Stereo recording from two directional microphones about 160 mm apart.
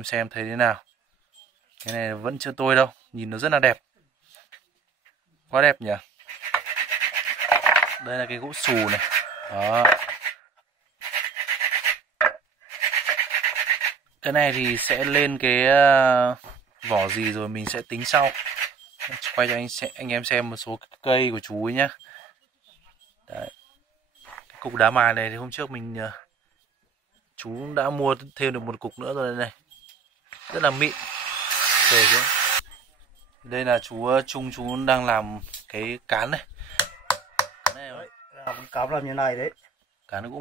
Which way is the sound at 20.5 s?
25° left (ahead or behind).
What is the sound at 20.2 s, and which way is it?
Speech, 5° left (ahead or behind).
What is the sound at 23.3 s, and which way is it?
Speech, 10° right (ahead or behind).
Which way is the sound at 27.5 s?
10° right (ahead or behind).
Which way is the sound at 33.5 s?
Centre (ahead or behind).